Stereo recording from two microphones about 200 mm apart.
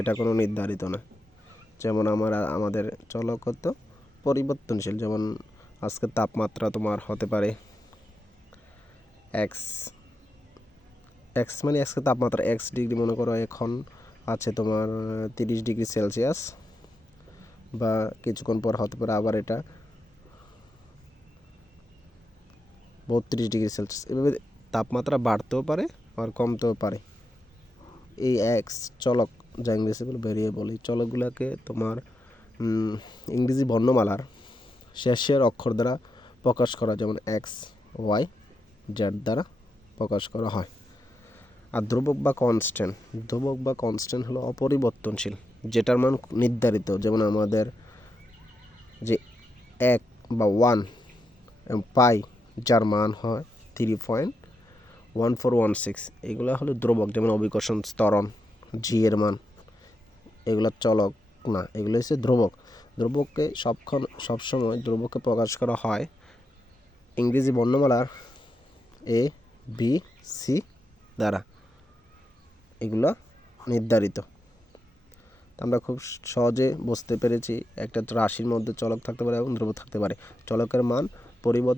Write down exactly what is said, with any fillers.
এটা কোনো নির্ধারিত না। যেমন আমরা আমাদের চলকত পরিবর্তনশীল, যেমন আজকে তাপমাত্রা তোমার হতে পারে এক্স এক্স মানে আজকে তাপমাত্রা এক্স ডিগ্রি মনে করো, এখন আছে তোমার তিরিশ ডিগ্রি সেলসিয়াস, বা কিছুক্ষণ পর হতে পারে আবার এটা বত্রিশ ডিগ্রি সেলসিয়াস। এভাবে তাপমাত্রা বাড়তেও পারে আর কমতেও পারে। এই এক্স চলক, যা ইংরেজি বলে ভেরিয়েবল, এই চলকগুলোকে তোমার ইংরেজি বর্ণমালার শেষের অক্ষর দ্বারা প্রকাশ করা, যেমন এক্স ওয়াই জেড দ্বারা প্রকাশ করা হয়। আর ধ্রুবক বা কনস্ট্যান্ট, ধ্রুবক বা কনস্ট্যান্ট হলো অপরিবর্তনশীল, যেটার মান নির্ধারিত। যেমন আমাদের যে এক বা ওয়ান পাই, যার মান হয় three point one four one six, এগুলো হলো ধ্রুবক। যেমন অভিকর্ষণ ত্বরণ, জি এর মান, এগুলো চলক না, এগুলো হচ্ছে ধ্রুবক। ধ্রুবককে সবক্ষণ সবসময় ধ্রুবককে প্রকাশ করা হয় ইংরেজি বর্ণমালার এ বি সি দ্বারা, এগুলো নির্ধারিত। আমরা খুব সহজে বুঝতে পেরেছি একটা রাশির মধ্যে চলক থাকতে পারে এবং ধ্রুবক থাকতে পারে। চলকের মান পরিবর্তন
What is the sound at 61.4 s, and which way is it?
Speech, 15° left (ahead or behind).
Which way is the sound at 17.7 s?
15° left (ahead or behind).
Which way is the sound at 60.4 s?
20° left (ahead or behind).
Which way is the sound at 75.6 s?
15° left (ahead or behind).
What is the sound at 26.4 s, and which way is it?
Speech, 20° left (ahead or behind).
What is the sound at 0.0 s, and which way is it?
Speech, 10° left (ahead or behind).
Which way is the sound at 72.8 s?
10° left (ahead or behind).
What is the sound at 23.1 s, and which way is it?
Speech, 20° left (ahead or behind).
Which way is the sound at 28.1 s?
15° left (ahead or behind).